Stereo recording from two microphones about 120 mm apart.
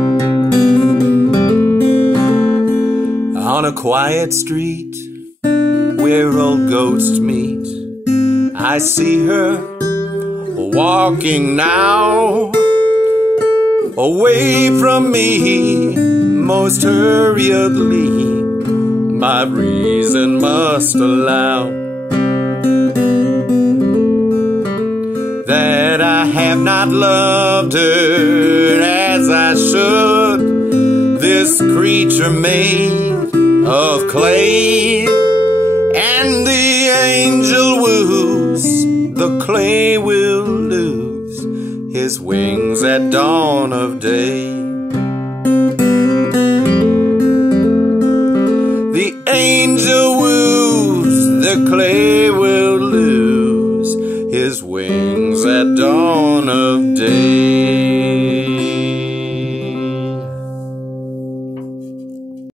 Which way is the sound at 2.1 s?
20° left (ahead or behind).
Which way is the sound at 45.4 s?
15° left (ahead or behind).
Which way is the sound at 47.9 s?
20° left (ahead or behind).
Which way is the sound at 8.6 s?
20° right (ahead or behind).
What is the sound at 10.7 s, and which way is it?
Music, 10° right (ahead or behind).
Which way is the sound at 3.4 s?
20° right (ahead or behind).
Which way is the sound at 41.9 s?
20° right (ahead or behind).